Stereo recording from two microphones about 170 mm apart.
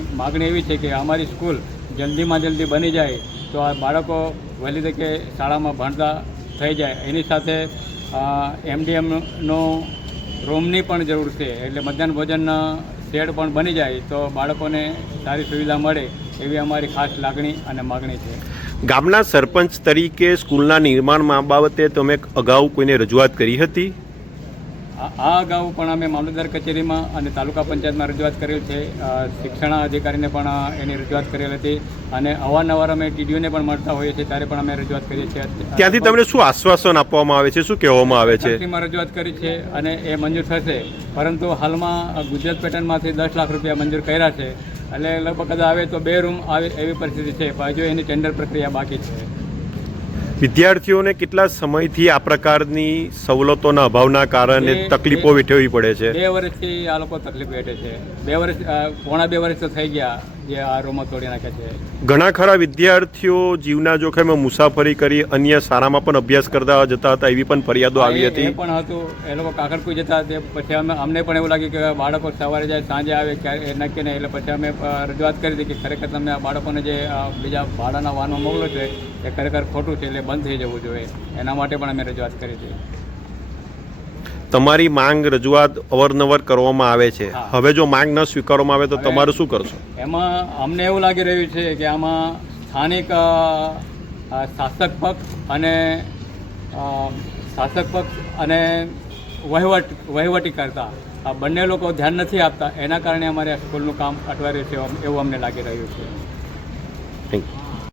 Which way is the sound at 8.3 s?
Centre (ahead or behind).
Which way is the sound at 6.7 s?
35° left (ahead or behind).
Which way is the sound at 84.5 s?
5° left (ahead or behind).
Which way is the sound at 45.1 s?
Centre (ahead or behind).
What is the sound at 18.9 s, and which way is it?
A man's voice, 5° left (ahead or behind).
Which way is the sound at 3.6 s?
5° left (ahead or behind).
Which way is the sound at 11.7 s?
Centre (ahead or behind).